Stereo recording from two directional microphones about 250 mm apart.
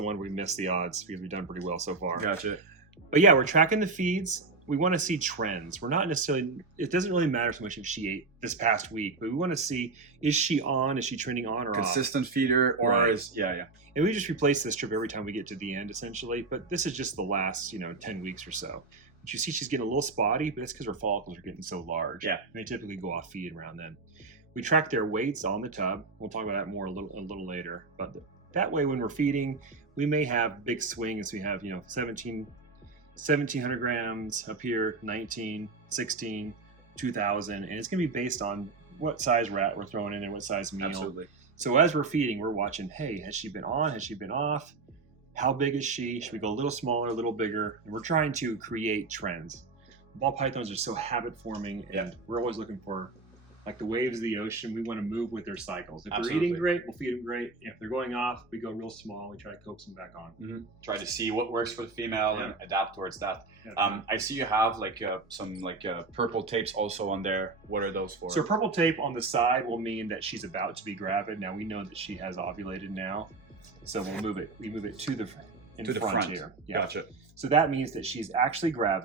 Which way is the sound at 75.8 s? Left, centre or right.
Right.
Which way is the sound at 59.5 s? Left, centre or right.
Centre.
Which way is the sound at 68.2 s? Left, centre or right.
Right.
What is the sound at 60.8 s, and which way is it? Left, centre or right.
Speech, centre.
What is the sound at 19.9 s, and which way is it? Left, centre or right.
Speech, right.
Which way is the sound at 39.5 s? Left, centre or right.
Right.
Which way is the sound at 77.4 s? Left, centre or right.
Right.